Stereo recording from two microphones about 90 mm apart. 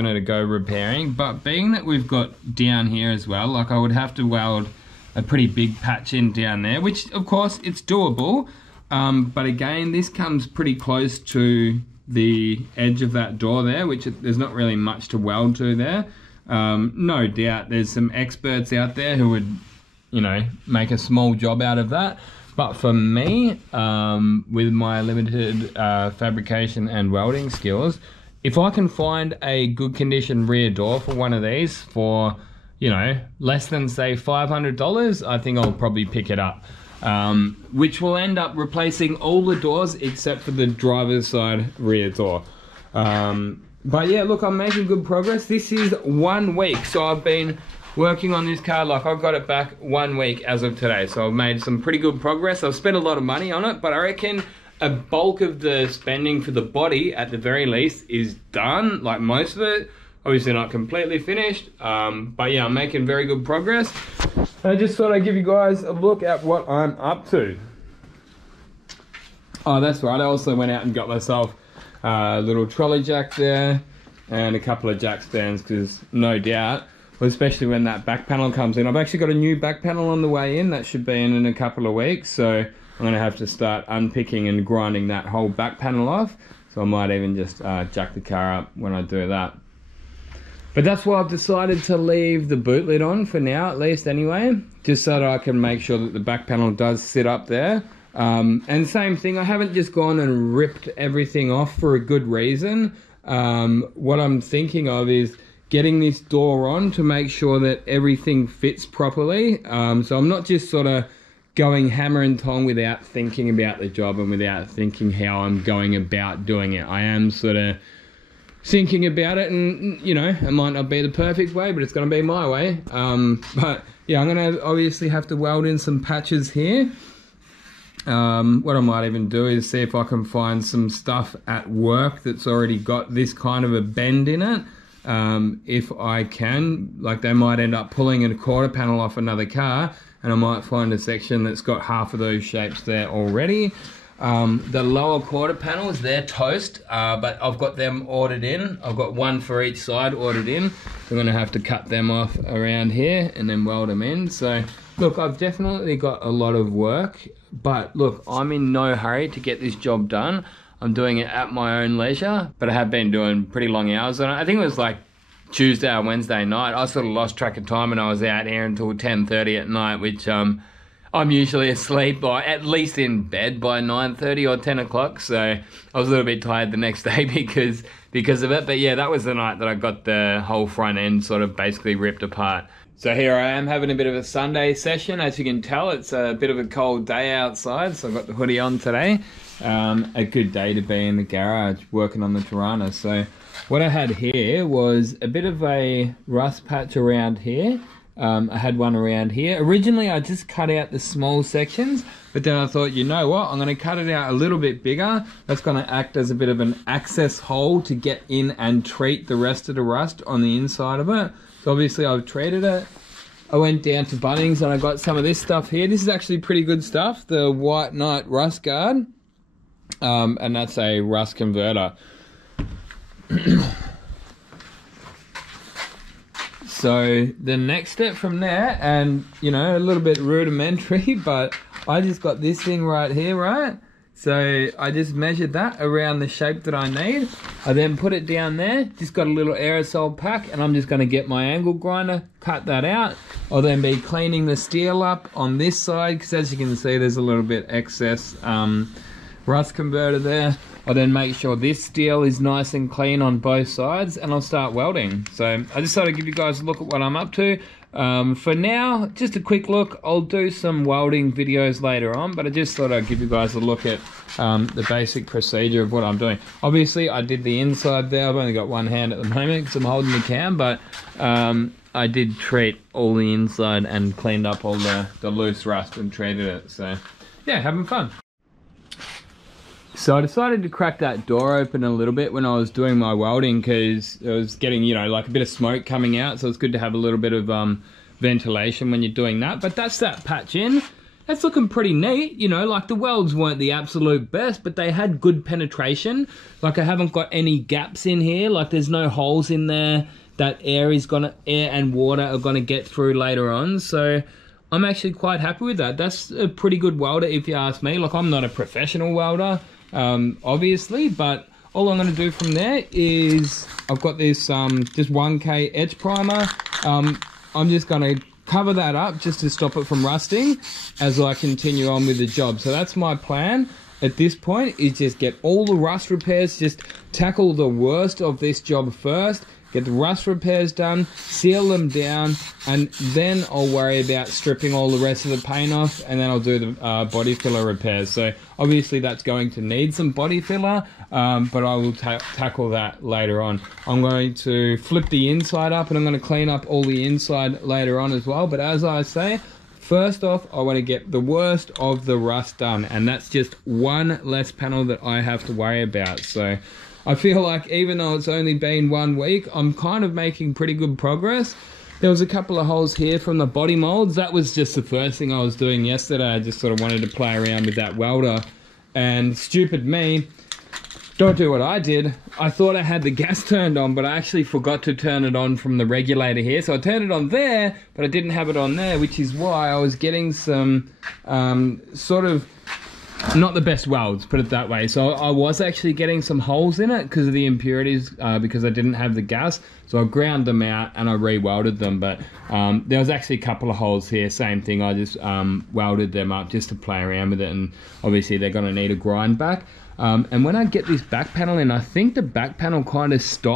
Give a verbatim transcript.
to go repairing, but being that we've got down here as well, like I would have to weld a pretty big patch in down there, which of course it's doable, um, but again this comes pretty close to the edge of that door there, which there's not really much to weld to there. Um, no doubt there's some experts out there who would, you know, make a small job out of that, but for me, um, with my limited uh, fabrication and welding skills, if I can find a good condition rear door for one of these for, you know, less than say five hundred dollars, I think I'll probably pick it up. Um, which will end up replacing all the doors except for the driver's side rear door. Um, but yeah, look, I'm making good progress. This is one week, so I've been working on this car, like I've got it back one week as of today. So I've made some pretty good progress. I've spent a lot of money on it, but I reckon a bulk of the spending for the body, at the very least, is done. Like most of it, obviously not completely finished, um, but yeah, I'm making very good progress. I just thought I'd give you guys a look at what I'm up to. Oh, that's right, I also went out and got myself a little trolley jack there and a couple of jack stands, because no doubt, well, especially when that back panel comes in, I've actually got a new back panel on the way in, that should be in in a couple of weeks, so I'm going to have to start unpicking and grinding that whole back panel off. So I might even just uh, jack the car up when I do that. But that's why I've decided to leave the boot lid on for now, at least anyway, just so that I can make sure that the back panel does sit up there. Um, and same thing, I haven't just gone and ripped everything off for a good reason. Um, what I'm thinking of is getting this door on to make sure that everything fits properly. Um, so I'm not just sort of going hammer and tong without thinking about the job and without thinking how I'm going about doing it. I am sort of thinking about it, and you know, it might not be the perfect way, but it's going to be my way. Um, but yeah, I'm going to obviously have to weld in some patches here. Um, what I might even do is see if I can find some stuff at work that's already got this kind of a bend in it. Um, if I can, like they might end up pulling a quarter panel off another car, and I might find a section that's got half of those shapes there already. Um, the lower quarter panels, they're toast, uh, but I've got them ordered in. I've got one for each side ordered in. So I'm going to have to cut them off around here and then weld them in. So look, I've definitely got a lot of work, but look, I'm in no hurry to get this job done. I'm doing it at my own leisure, but I have been doing pretty long hours on it. I think it was like Tuesday or Wednesday night. I sort of lost track of time and I was out here until ten thirty at night, which um, I'm usually asleep, or at least in bed by nine thirty or ten o'clock. So I was a little bit tired the next day because because of it. But yeah, that was the night that I got the whole front end sort of basically ripped apart. So here I am having a bit of a Sunday session. As you can tell, it's a bit of a cold day outside, so I've got the hoodie on today. Um, a good day to be in the garage working on the Torana. So what I had here was a bit of a rust patch around here. Um, I had one around here. Originally I just cut out the small sections, but then I thought, you know what, I'm going to cut it out a little bit bigger. That's going to act as a bit of an access hole to get in and treat the rest of the rust on the inside of it. So obviously I've treated it. I went down to Bunnings and I got some of this stuff here. This is actually pretty good stuff, the White Knight Rust Guard. um, and that's a Rust converter. So the next step from there, and you know, a little bit rudimentary, but I just got this thing right here, right? So I just measured that around the shape that I need. I then put it down there, just got a little aerosol pack, and I'm just gonna get my angle grinder, cut that out. I'll then be cleaning the steel up on this side, because as you can see, there's a little bit excess um, rust converter there. I'll then make sure this steel is nice and clean on both sides, and I'll start welding. So I just thought I'd give you guys a look at what I'm up to. Um, for now, just a quick look. I'll do some welding videos later on, but I just thought I'd give you guys a look at um, the basic procedure of what I'm doing. Obviously, I did the inside there. I've only got one hand at the moment because I'm holding the cam, but um, I did treat all the inside and cleaned up all the, the loose rust and treated it. So yeah, having fun. So I decided to crack that door open a little bit when I was doing my welding, because it was getting, you know, like a bit of smoke coming out, so it's good to have a little bit of um, ventilation when you're doing that. But that's that patch in. That's looking pretty neat, you know, like the welds weren't the absolute best, but they had good penetration. Like I haven't got any gaps in here, like there's no holes in there that air is gonna, air and water are gonna get through later on. So I'm actually quite happy with that. That's a pretty good welder if you ask me. Like I'm not a professional welder. Um, obviously, but all I'm going to do from there is I've got this um, just one K etch primer. Um, I'm just going to cover that up just to stop it from rusting as I continue on with the job. So that's my plan at this point, is just get all the rust repairs, just tackle the worst of this job first, get the rust repairs done, seal them down, and then I'll worry about stripping all the rest of the paint off, and then I'll do the uh, body filler repairs. So obviously that's going to need some body filler, um, but I will ta tackle that later on. I'm going to flip the inside up, and I'm going to clean up all the inside later on as well. But as I say, first off, I want to get the worst of the rust done, and that's just one less panel that I have to worry about. So I feel like even though it's only been one week, I'm kind of making pretty good progress. There was a couple of holes here from the body molds. That was just the first thing I was doing yesterday. I just sort of wanted to play around with that welder. And stupid me, don't do what I did. I thought I had the gas turned on, but I actually forgot to turn it on from the regulator here. So I turned it on there, but I didn't have it on there, which is why I was getting some um, sort of not the best welds, put it that way. So I was actually getting some holes in it because of the impurities, uh, because I didn't have the gas. So I ground them out and I re-welded them. But um, there was actually a couple of holes here, same thing. I just um, welded them up just to play around with it, and obviously they're going to need a grind back. Um, and when I get this back panel in, I think the back panel kind of stopped.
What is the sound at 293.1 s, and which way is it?
Speech, centre (ahead or behind).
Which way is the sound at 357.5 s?
55° left (ahead or behind).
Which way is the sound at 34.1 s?
5° right (ahead or behind).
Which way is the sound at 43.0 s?
10° right (ahead or behind).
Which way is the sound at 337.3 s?
15° right (ahead or behind).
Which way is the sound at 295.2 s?
25° right (ahead or behind).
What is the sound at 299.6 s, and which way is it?
Speech, 90° left.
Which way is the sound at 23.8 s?
20° right (ahead or behind).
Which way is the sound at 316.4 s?
10° right (ahead or behind).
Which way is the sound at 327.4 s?
50° left (ahead or behind).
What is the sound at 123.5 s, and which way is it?
Speech, 25° right (ahead or behind).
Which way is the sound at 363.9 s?
60° left (ahead or behind).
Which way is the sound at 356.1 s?
20° right (ahead or behind).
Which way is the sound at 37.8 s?
20° right (ahead or behind).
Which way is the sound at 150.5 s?
25° right (ahead or behind).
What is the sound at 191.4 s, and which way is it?
Speech, 15° right (ahead or behind).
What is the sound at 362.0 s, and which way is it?
Speech, 70° left (ahead or behind).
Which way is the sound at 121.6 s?
65° left (ahead or behind).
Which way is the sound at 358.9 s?
55° left (ahead or behind).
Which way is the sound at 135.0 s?
50° left (ahead or behind).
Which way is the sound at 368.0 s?
65° left (ahead or behind).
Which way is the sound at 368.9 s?
25° right (ahead or behind).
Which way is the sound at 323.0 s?
50° left (ahead or behind).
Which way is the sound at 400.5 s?
20° right (ahead or behind).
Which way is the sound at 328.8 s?
20° right (ahead or behind).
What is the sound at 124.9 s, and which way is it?
Speech, 30° left (ahead or behind).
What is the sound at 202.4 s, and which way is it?
Speech, 25° right (ahead or behind).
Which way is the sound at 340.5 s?
20° right (ahead or behind).